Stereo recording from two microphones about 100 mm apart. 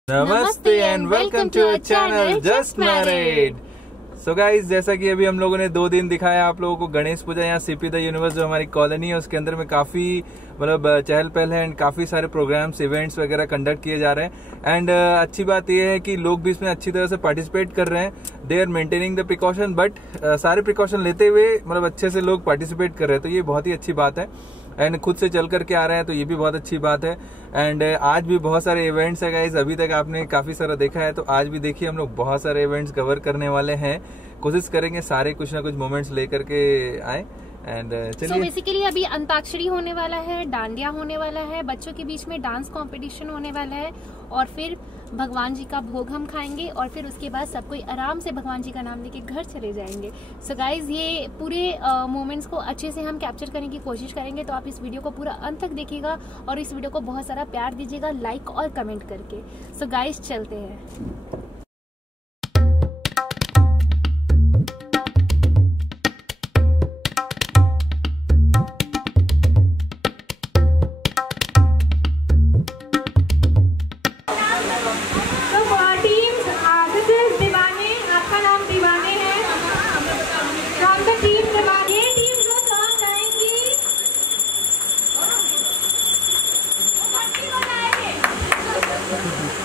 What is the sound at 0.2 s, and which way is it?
Speech, 15° left (ahead or behind).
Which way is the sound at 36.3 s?
15° left (ahead or behind).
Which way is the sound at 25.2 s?
20° left (ahead or behind).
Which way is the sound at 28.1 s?
15° left (ahead or behind).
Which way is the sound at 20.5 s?
20° right (ahead or behind).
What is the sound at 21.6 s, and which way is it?
Speech, 15° left (ahead or behind).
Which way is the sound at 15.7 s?
20° left (ahead or behind).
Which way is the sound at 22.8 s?
15° left (ahead or behind).